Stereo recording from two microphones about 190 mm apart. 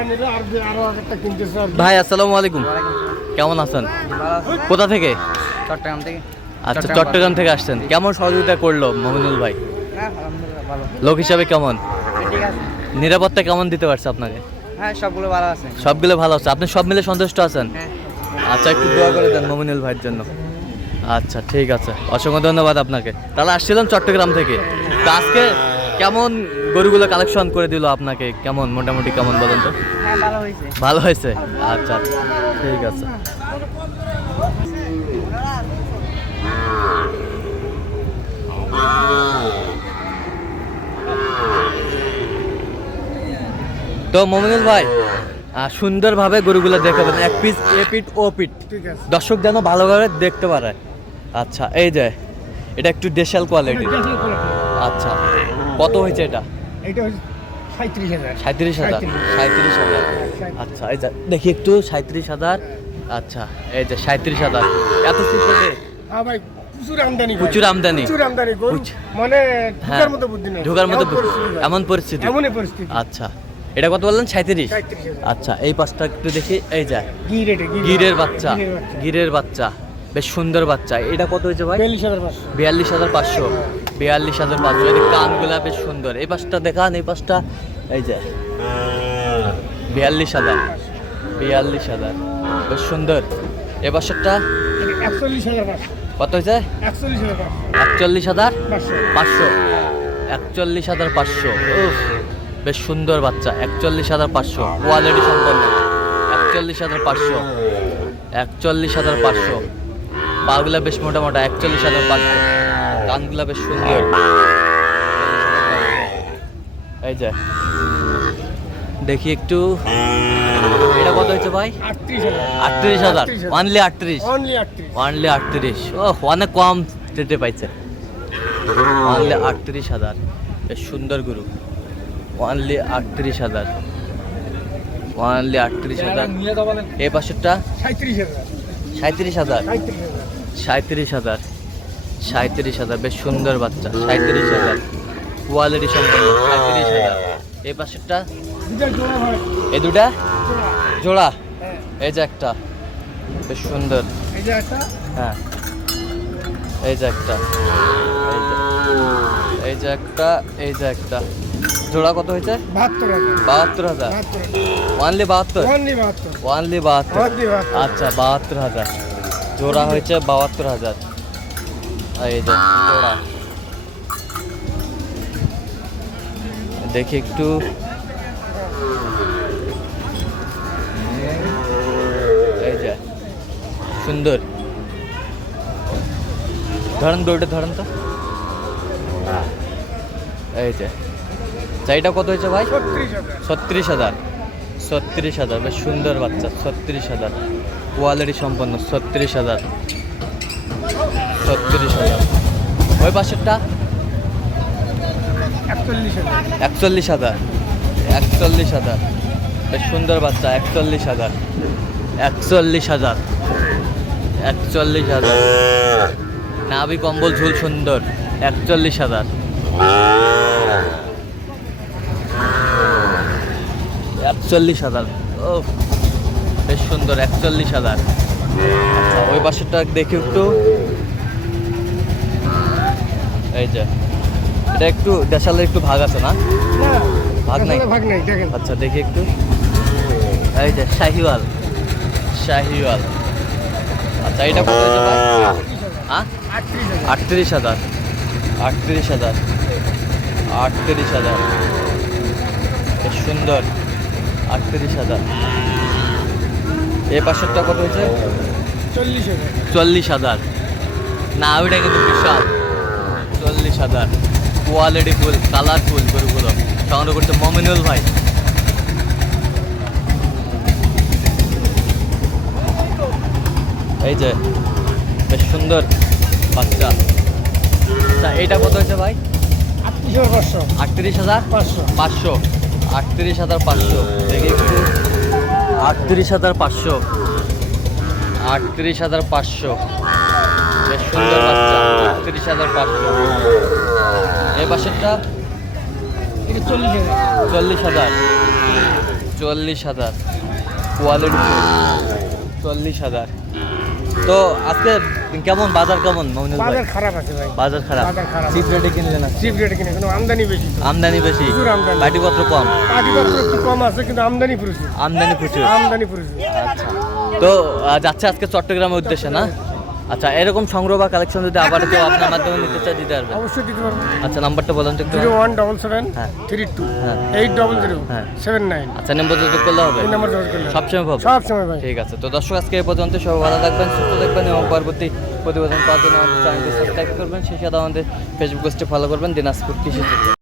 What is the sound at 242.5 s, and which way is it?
Speech, centre (ahead or behind).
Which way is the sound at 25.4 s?
45° right (ahead or behind).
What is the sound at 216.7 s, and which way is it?
Speech, centre (ahead or behind).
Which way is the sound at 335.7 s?
50° right (ahead or behind).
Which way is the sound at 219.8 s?
20° right (ahead or behind).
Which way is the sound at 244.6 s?
20° left (ahead or behind).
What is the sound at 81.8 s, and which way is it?
Speech, 30° left (ahead or behind).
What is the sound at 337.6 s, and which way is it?
Speech, 5° right (ahead or behind).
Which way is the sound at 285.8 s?
20° left (ahead or behind).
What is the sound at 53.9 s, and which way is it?
Music, 25° left (ahead or behind).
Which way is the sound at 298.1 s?
55° right (ahead or behind).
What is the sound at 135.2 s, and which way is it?
A man's voice, centre (ahead or behind).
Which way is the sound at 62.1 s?
5° left (ahead or behind).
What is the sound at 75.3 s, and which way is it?
Speech, 25° left (ahead or behind).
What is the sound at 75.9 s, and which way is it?
A man's voice, 10° left (ahead or behind).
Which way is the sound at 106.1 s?
10° left (ahead or behind).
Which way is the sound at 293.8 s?
15° right (ahead or behind).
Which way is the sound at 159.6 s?
Centre (ahead or behind).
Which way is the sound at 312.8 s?
20° right (ahead or behind).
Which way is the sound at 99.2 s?
55° left (ahead or behind).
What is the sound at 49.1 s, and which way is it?
Speech, 5° right (ahead or behind).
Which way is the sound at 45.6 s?
10° left (ahead or behind).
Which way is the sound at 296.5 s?
35° left (ahead or behind).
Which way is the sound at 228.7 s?
40° left (ahead or behind).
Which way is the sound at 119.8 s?
45° left (ahead or behind).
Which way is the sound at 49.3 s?
15° left (ahead or behind).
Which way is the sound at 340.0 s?
50° right (ahead or behind).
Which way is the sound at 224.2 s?
25° left (ahead or behind).